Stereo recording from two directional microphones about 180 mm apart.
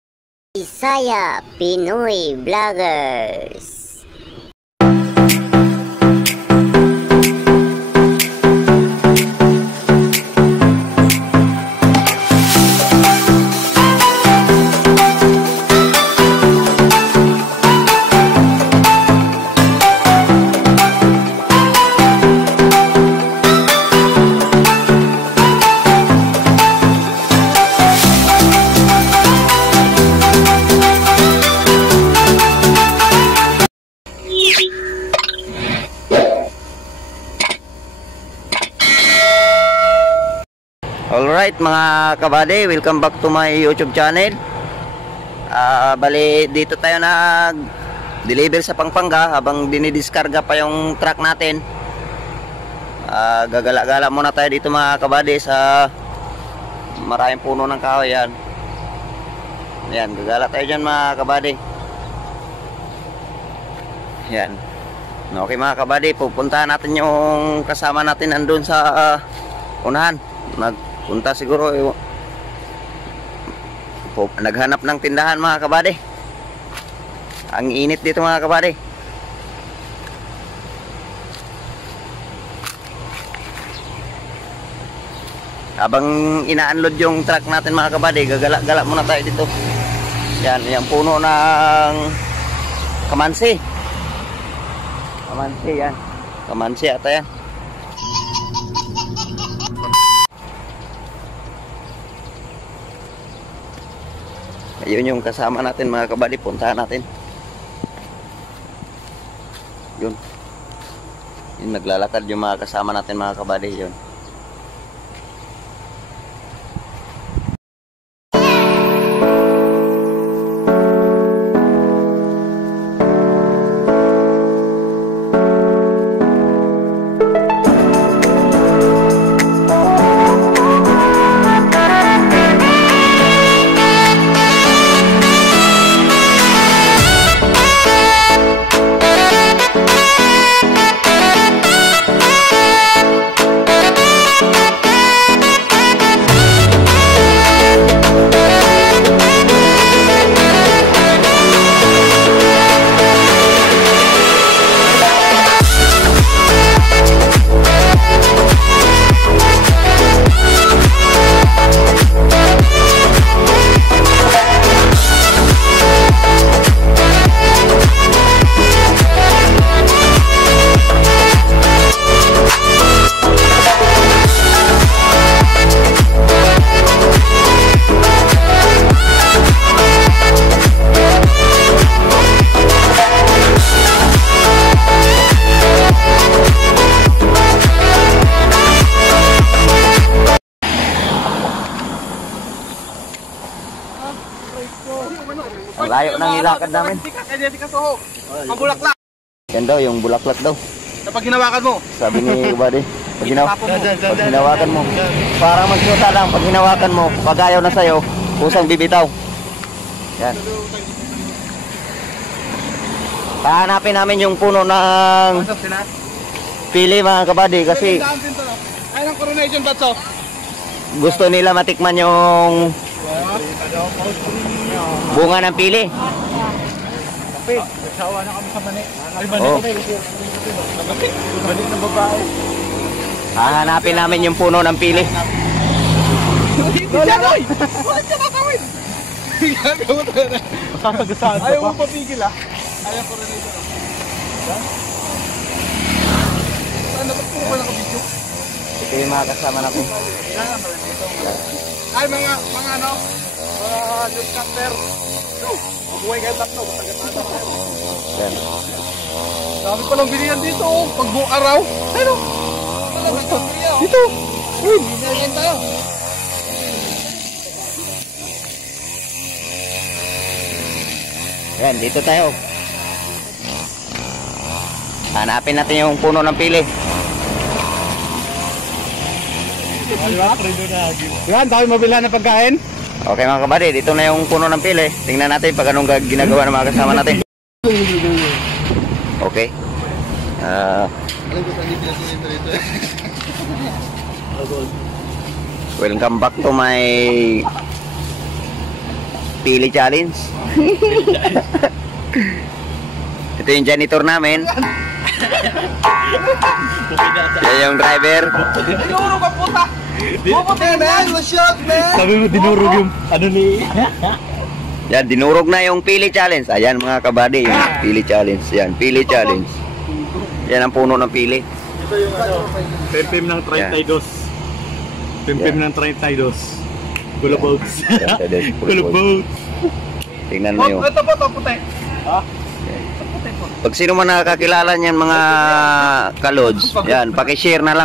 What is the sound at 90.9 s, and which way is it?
Speech, 15° left (ahead or behind).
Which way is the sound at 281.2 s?
45° left (ahead or behind).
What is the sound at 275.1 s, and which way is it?
Speech, 5° left (ahead or behind).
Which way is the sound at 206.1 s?
10° left (ahead or behind).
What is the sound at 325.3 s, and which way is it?
Speech, 45° left (ahead or behind).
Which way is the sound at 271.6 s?
40° left (ahead or behind).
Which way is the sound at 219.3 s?
50° right (ahead or behind).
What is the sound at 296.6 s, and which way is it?
Speech, centre (ahead or behind).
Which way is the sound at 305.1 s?
40° left (ahead or behind).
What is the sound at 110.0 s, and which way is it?
Speech, 5° left (ahead or behind).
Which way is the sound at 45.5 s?
Centre (ahead or behind).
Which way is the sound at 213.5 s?
10° left (ahead or behind).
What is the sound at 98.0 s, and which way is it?
Baby laughter, 25° left (ahead or behind).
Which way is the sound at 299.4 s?
15° left (ahead or behind).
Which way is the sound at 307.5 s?
Centre (ahead or behind).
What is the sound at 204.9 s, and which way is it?
Speech, 40° right (ahead or behind).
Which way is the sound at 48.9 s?
Centre (ahead or behind).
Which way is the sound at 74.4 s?
5° right (ahead or behind).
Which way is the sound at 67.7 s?
5° right (ahead or behind).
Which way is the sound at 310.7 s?
15° left (ahead or behind).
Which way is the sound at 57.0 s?
5° left (ahead or behind).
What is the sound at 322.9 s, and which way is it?
Speech, 20° left (ahead or behind).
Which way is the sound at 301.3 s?
10° left (ahead or behind).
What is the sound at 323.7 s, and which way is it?
Speech, 30° left (ahead or behind).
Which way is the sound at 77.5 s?
5° right (ahead or behind).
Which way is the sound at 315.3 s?
5° right (ahead or behind).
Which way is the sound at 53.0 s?
Centre (ahead or behind).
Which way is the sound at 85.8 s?
Centre (ahead or behind).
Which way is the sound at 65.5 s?
5° right (ahead or behind).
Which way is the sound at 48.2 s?
20° right (ahead or behind).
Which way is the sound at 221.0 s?
15° left (ahead or behind).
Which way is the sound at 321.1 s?
10° left (ahead or behind).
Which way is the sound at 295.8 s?
5° right (ahead or behind).